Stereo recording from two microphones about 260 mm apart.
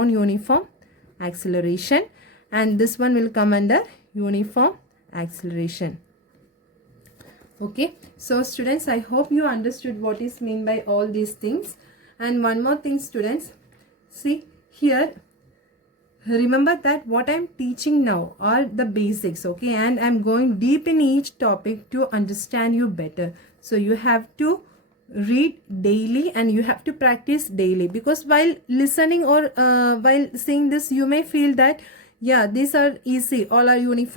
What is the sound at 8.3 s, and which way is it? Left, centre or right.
Speech, left.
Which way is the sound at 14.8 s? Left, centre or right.
Left.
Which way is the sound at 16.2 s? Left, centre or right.
Left.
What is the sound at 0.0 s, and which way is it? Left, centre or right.
Speech, left.